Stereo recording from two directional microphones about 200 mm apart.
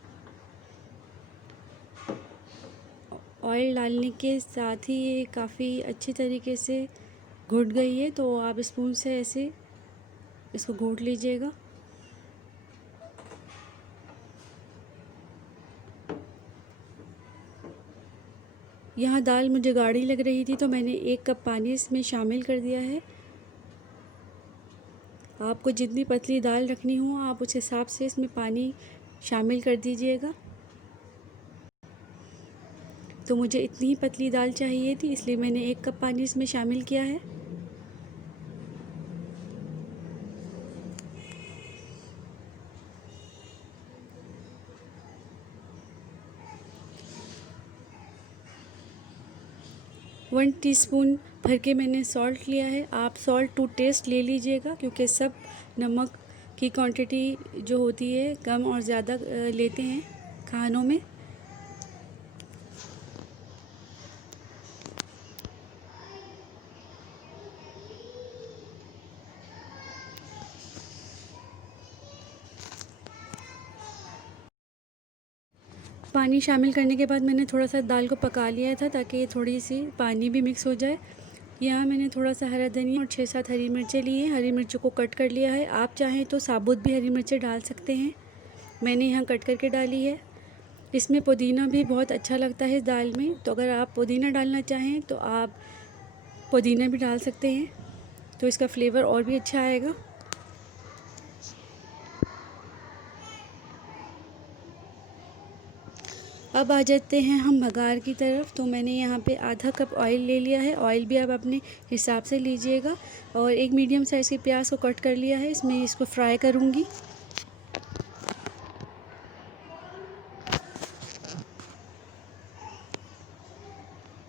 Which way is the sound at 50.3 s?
40° right (ahead or behind).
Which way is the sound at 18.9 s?
40° right (ahead or behind).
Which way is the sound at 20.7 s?
40° right (ahead or behind).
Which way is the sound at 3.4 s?
35° right (ahead or behind).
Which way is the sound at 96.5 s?
45° right (ahead or behind).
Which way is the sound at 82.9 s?
45° right (ahead or behind).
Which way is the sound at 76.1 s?
45° right (ahead or behind).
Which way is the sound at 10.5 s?
40° right (ahead or behind).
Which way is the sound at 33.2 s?
40° right (ahead or behind).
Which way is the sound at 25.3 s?
40° right (ahead or behind).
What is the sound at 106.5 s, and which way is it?
Speech, 40° right (ahead or behind).